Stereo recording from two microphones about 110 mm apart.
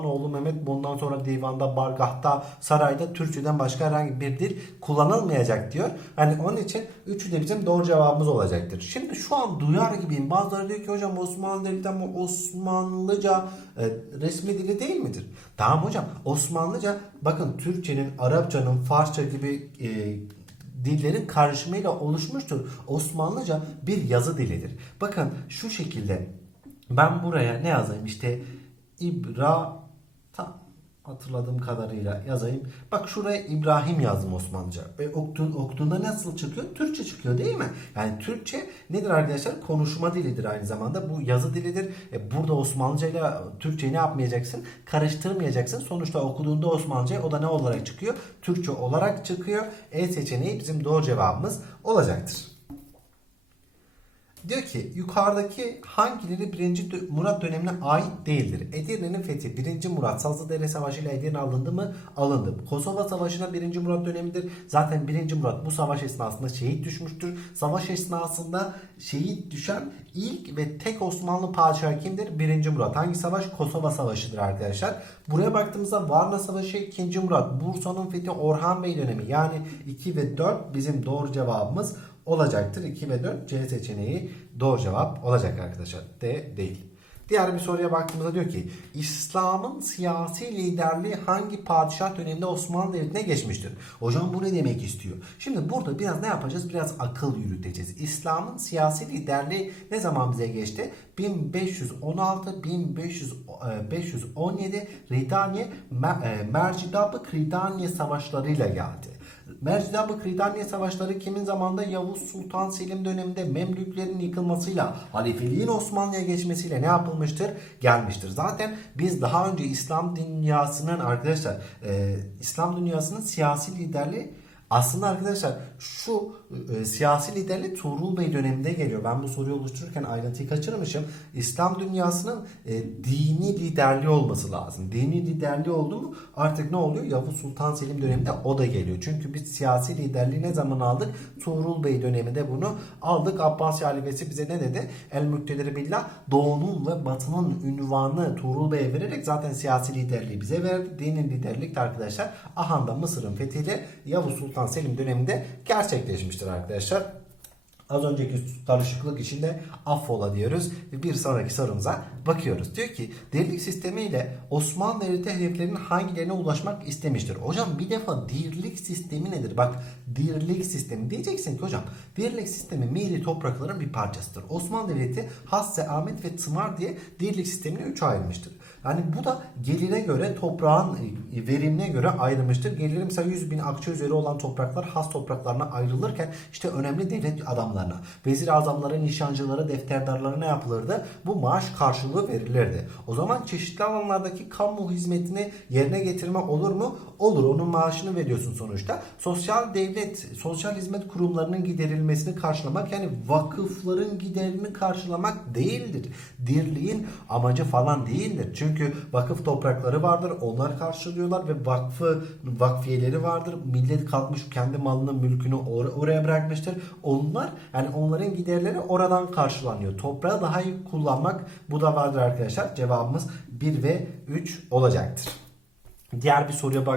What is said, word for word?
oğlu Mehmet bundan sonra divanda, bargahta, sarayda Türkçeden başka herhangi bir dil kullanılmayacak diyor. Hani onun için üçü de bizim doğru cevabımız olacaktır. Şimdi şu an duyar gibiyim. Bazıları diyor ki hocam Osmanlı dili ama Osmanlıca e, resmi dili değil midir? Tamam hocam, Osmanlıca bakın Türkçenin, Arapçanın, Farsça gibi e, dillerin karışımıyla oluşmuştur. Osmanlıca bir yazı dilidir. Bakın şu şekilde ben buraya ne yazayım? İşte İbra, tam hatırladığım kadarıyla yazayım. Bak şuraya İbrahim yazdım Osmanlıca. E, oktuğun, oktuğunda nasıl çıkıyor? Türkçe çıkıyor değil mi? Yani Türkçe nedir arkadaşlar? Konuşma dilidir aynı zamanda. Bu yazı dilidir. E, burada Osmanlıca ile Türkçeyi ne yapmayacaksın? Karıştırmayacaksın. Sonuçta okuduğunda Osmanlıca o da ne olarak çıkıyor? Türkçe olarak çıkıyor. E seçeneği bizim doğru cevabımız olacaktır. Diyor ki yukarıdaki hangileri birinci Murat dönemine ait değildir? Edirne'nin fethi birinci Murat Sazlıdere Savaşı ile Edirne alındı mı? Alındı. Kosova Savaşı'na birinci Murat dönemidir. Zaten birinci Murat bu savaş esnasında şehit düşmüştür. Savaş esnasında şehit düşen ilk ve tek Osmanlı padişahı kimdir? birinci Murat. Hangi savaş? Kosova Savaşı'dır arkadaşlar. Buraya baktığımızda Varna Savaşı ikinci Murat. Bursa'nın fethi Orhan Bey dönemi. Yani iki ve dört bizim doğru cevabımız olacaktır. iki ve dört C seçeneği doğru cevap olacak arkadaşlar. D değil. Diğer bir soruya baktığımızda diyor ki İslam'ın siyasi liderliği hangi padişah döneminde Osmanlı Devleti'ne geçmiştir? Hocam bu ne demek istiyor? Şimdi burada biraz ne yapacağız? Biraz akıl yürüteceğiz. İslam'ın siyasi liderliği ne zaman bize geçti? bin beş yüz on altı bin beş yüz on yedi Ridaniye Mercidabık Ridaniye savaşlarıyla geldi. Mercidabık Ridaniye savaşları kimin zamanında? Yavuz Sultan Selim döneminde Memlüklerin yıkılmasıyla, halifeliğin Osmanlı'ya geçmesiyle ne yapılmıştır? Gelmiştir. Zaten biz daha önce İslam dünyasının arkadaşlar e, İslam dünyasının siyasi liderliği aslında arkadaşlar şu e, siyasi liderlik Tuğrul Bey döneminde geliyor. Ben bu soruyu oluştururken ayrıntıyı kaçırmışım. İslam dünyasının e, dini liderliği olması lazım. Dini liderliği oldu mu artık ne oluyor? Yavuz Sultan Selim döneminde o da geliyor. Çünkü biz siyasi liderliği ne zaman aldık? Tuğrul Bey döneminde bunu aldık. Abbasi halifesi bize ne dedi? El müktedir billah, doğunun ve batının ünvanını Tuğrul Bey'e vererek zaten siyasi liderliği bize verdi. Dini liderlik de arkadaşlar Ahan'da Mısır'ın fethiyle Yavuz Sultan Selim döneminde gerçekleşmiştir arkadaşlar. Az önceki karışıklık içinde affola diyoruz ve bir sonraki sorumuza bakıyoruz. Diyor ki dirlik sistemiyle Osmanlı Devleti hedeflerinin hangilerine ulaşmak istemiştir? Hocam bir defa dirlik sistemi nedir? Bak dirlik sistemi diyeceksin ki hocam dirlik sistemi milli toprakların bir parçasıdır. Osmanlı Devleti Hasse, Ahmet ve Tımar diye dirlik sistemini üçe ayırmıştır. Yani bu da gelire göre toprağın verimine göre ayrılmıştır. Geliri mesela yüz bin akçe üzeri olan topraklar has topraklarına ayrılırken işte önemli devlet adamlarına, vezir azamları, nişancıları, defterdarlara ne yapılırdı? Bu maaş karşılığı verilirdi. O zaman çeşitli alanlardaki kamu hizmetini yerine getirme olur mu? Olur. Onun maaşını veriyorsun sonuçta. Sosyal devlet, sosyal hizmet kurumlarının giderilmesini karşılamak, yani vakıfların giderini karşılamak değildir. Dirliğin amacı falan değildir. Çünkü vakıf toprakları vardır. Onlar karşılıyorlar ve vakfı vakfiyeleri vardır. Millet kalkmış kendi malını, mülkünü or- oraya bırakmıştır. Onlar yani onların giderleri oradan karşılanıyor. Toprağı daha iyi kullanmak bu da vardır arkadaşlar. Cevabımız bir ve üç olacaktır. Diğer bir soruya bak.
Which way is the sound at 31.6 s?
15° right (ahead or behind).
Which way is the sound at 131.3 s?
20° right (ahead or behind).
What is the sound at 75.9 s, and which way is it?
A man's voice, 40° right (ahead or behind).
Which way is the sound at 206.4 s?
10° right (ahead or behind).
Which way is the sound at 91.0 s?
25° right (ahead or behind).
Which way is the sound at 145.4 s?
20° right (ahead or behind).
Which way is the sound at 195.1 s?
25° right (ahead or behind).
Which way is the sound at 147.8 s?
25° right (ahead or behind).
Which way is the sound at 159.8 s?
15° right (ahead or behind).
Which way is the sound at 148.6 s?
5° right (ahead or behind).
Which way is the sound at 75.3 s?
30° right (ahead or behind).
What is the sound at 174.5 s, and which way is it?
Speech, 20° right (ahead or behind).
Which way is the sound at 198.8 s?
10° right (ahead or behind).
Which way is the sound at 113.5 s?
10° right (ahead or behind).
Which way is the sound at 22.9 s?
35° right (ahead or behind).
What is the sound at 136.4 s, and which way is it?
Speech, 15° right (ahead or behind).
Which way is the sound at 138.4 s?
5° right (ahead or behind).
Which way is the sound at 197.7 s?
20° right (ahead or behind).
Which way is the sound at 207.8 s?
Centre (ahead or behind).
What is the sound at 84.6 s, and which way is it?
Speech, 15° right (ahead or behind).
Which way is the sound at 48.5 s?
15° right (ahead or behind).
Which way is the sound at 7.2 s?
50° right (ahead or behind).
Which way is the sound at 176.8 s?
Centre (ahead or behind).